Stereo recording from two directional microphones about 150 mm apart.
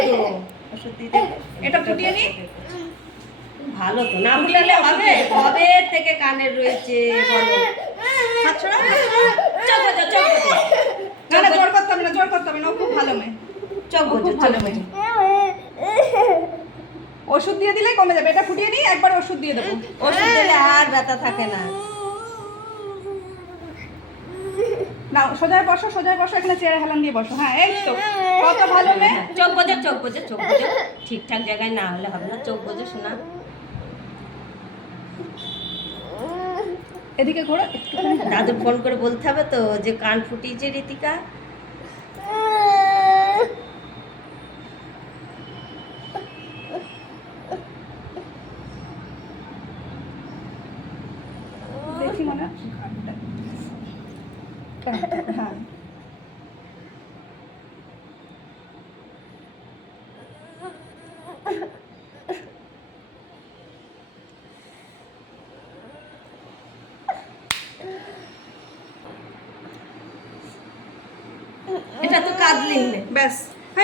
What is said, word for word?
ওষুধ দিতে এটা ফুটিয়ে নি ভালো তো না ফুটালে হবে কবে থেকে কানের রয়েছে বলো হাত ছড়া চল চল চল না না জোর করতে হবে না জোর করতে হবে না ও খুব ভালো মেয়ে চল খুব ভালো মেয়ে ওষুধ দিয়ে দিলে কমে যাবে এটা ফুটিয়ে নি একবার ওষুধ দিয়ে দেব ওষুধ দিলে আর ব্যথা থাকে না না সোজায় বসো সোজায় বসো এখানে চেয়ারে হেলান দিয়ে বসো হ্যাঁ এই তো কত ভালো মেয়ে চোখ বোঝো চোখ বোঝো চোখ বোঝো ঠিকঠাক জায়গায় না হলে হবে না চোখ বোঝো শোনা এদিকে ঘোরো একটুখানি দাদু ফোন করে বলতে হবে তো যে কান ফুটিয়েছে ঋতিকা দেখি মনে হ্যাঁ এটা তো কাঁদলি ব্যাস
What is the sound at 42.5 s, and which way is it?
Baby cry, 20° left (ahead or behind).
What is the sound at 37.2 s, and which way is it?
A woman's voice, 90° left.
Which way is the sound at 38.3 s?
75° left (ahead or behind).